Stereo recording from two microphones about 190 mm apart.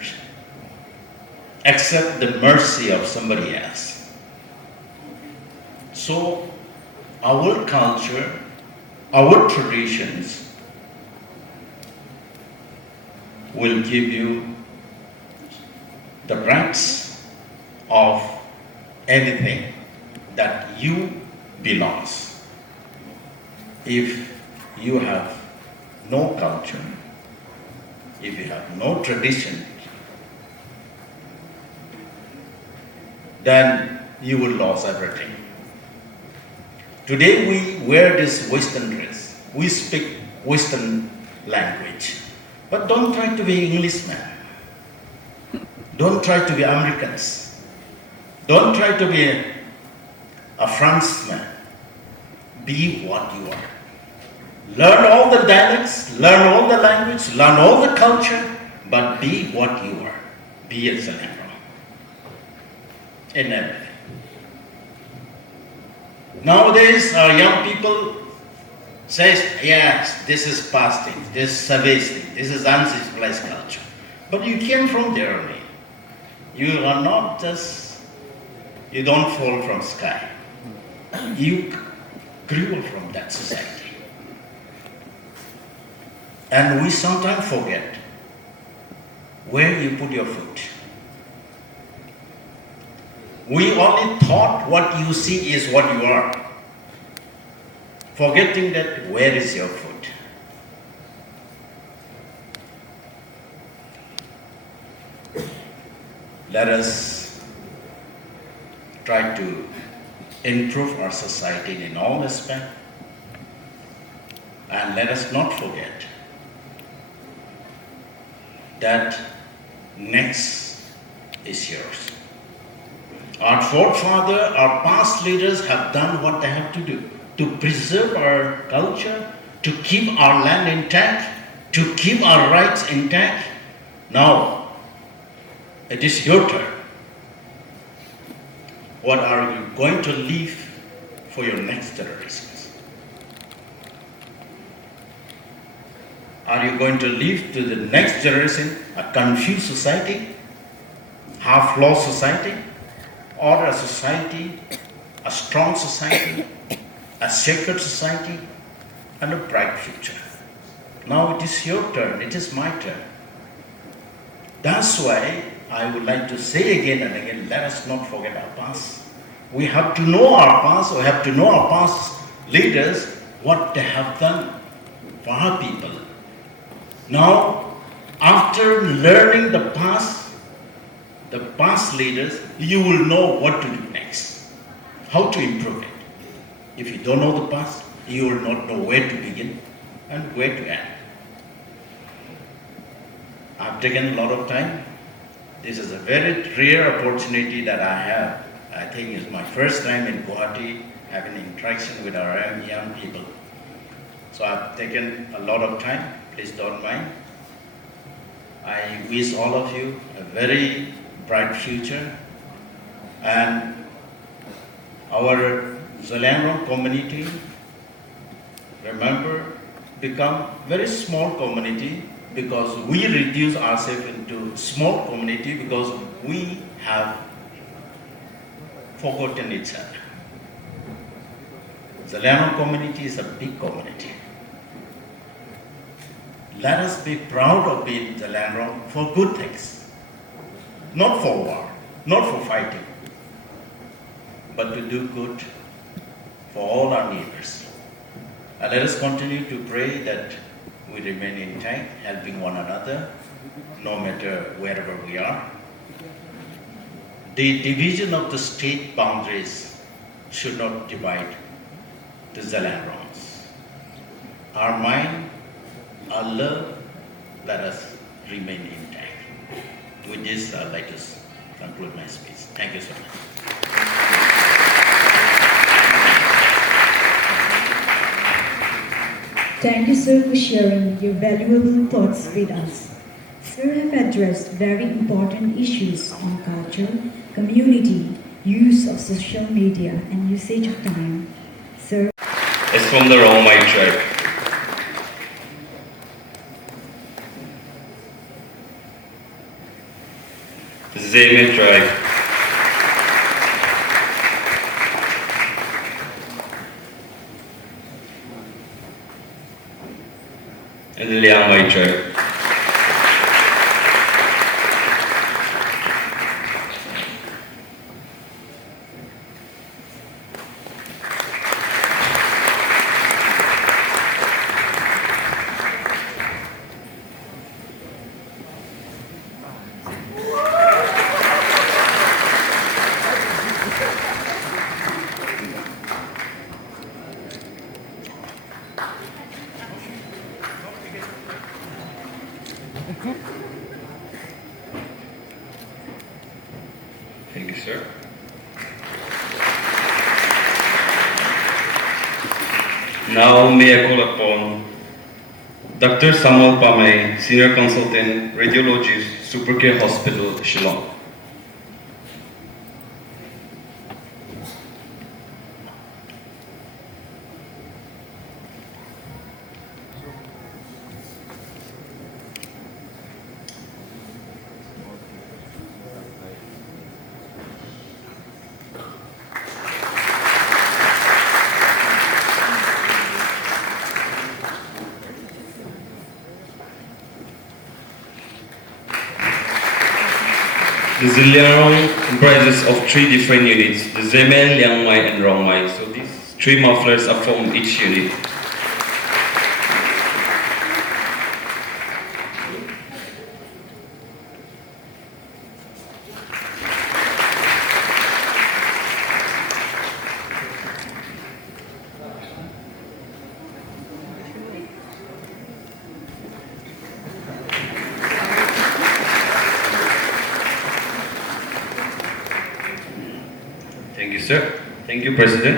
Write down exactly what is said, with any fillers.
accept the mercy of somebody else. So our culture, our traditions will give you the rights of anything that you belongs. If you have no culture, if you have no tradition, then you will lose everything. Today we wear this Western dress. We speak Western language. But don't try to be Englishmen. Don't try to be Americans. Don't try to be a, a Frenchman. Be what you are. Learn all the dialects, learn all the language, learn all the culture, but be what you are. Be a Senegal in everything. Nowadays, our young people says, yes, this is past thing, this is savage thing, this is uncivilized culture. But you came from there only. You are not just, you don't fall from sky. You grew from that society. And we sometimes forget where you put your foot. We only thought what you see is what you are, forgetting that where is your foot. Let us try to improve our society in all aspects, and let us not forget that next is yours. Our forefather, our past leaders have done what they have to do to preserve our culture, to keep our land intact, to keep our rights intact. Now, it is your turn. What are you going to leave for your next generations? Are you going to leave to the next generation a confused society, half-lost society, or a society, a strong society, a sacred society, and a bright future? Now it is your turn, it is my turn. That's why I would like to say again and again, let us not forget our past. We have to know our past, we have to know our past leaders, what they have done for our people. Now, after learning the past, the past leaders, you will know what to do next, how to improve it. If you don't know the past, you will not know where to begin and where to end. I've taken a lot of time. This is a very rare opportunity that I have. I think it's my first time in Guwahati having interaction with our young people. So I've taken a lot of time. Please don't mind. I wish all of you a very bright future, and our Zaliangrong community Remember, become very small community because we reduce ourselves into small community because we have forgotten each other. The Lemon community is a big community. Let us be proud of being the Lemon for good things, not for war, not for fighting, but to do good for all our neighbors. And let us continue to pray that we remain intact, helping one another, no matter wherever we are. The division of the state boundaries should not divide the Zalangrongs. Our mind, our love, let us remain intact. With this, I'd like to conclude my speech. Thank you so much. Thank you, sir, for sharing your valuable thoughts with us. Sir have addressed very important issues on culture, community, use of social media, and usage of time. Sir. It's from the Romai tribe. Zeme tribe. And the Liangmai tribe. Thank you, sir. Now may I call upon Doctor Samuel Pamay, Senior Consultant, Radiologist, Supercare Hospital, Shillong. The Ziliarong comprises of three different units, the Zemel, Liangmai and Rongmai. So these three mufflers are from each unit. Thank you, sir. Thank you, President.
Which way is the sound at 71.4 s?
40° left (ahead or behind).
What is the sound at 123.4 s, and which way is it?
A man's voice, 45° left (ahead or behind).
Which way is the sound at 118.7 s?
40° left (ahead or behind).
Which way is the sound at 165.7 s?
40° left (ahead or behind).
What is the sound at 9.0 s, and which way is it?
Speech, 40° left (ahead or behind).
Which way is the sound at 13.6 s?
40° left (ahead or behind).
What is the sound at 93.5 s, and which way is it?
A man's voice, 75° left (ahead or behind).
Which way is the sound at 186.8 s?
40° left (ahead or behind).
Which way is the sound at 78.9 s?
40° left (ahead or behind).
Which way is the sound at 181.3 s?
40° left (ahead or behind).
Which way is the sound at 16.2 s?
40° left (ahead or behind).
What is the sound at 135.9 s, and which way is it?
A man's voice, 40° left (ahead or behind).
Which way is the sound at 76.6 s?
40° left (ahead or behind).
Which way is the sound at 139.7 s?
40° left (ahead or behind).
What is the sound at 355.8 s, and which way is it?
A man's voice, 45° left (ahead or behind).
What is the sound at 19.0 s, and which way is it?
Speech, 40° left (ahead or behind).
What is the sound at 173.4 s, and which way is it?
A man's voice, 40° left (ahead or behind).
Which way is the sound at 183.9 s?
40° left (ahead or behind).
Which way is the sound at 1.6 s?
40° left (ahead or behind).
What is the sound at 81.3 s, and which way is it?
A man's voice, 40° left (ahead or behind).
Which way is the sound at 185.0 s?
35° left (ahead or behind).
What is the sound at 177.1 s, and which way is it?
A man's voice, 40° left (ahead or behind).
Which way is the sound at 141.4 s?
40° left (ahead or behind).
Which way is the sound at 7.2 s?
40° left (ahead or behind).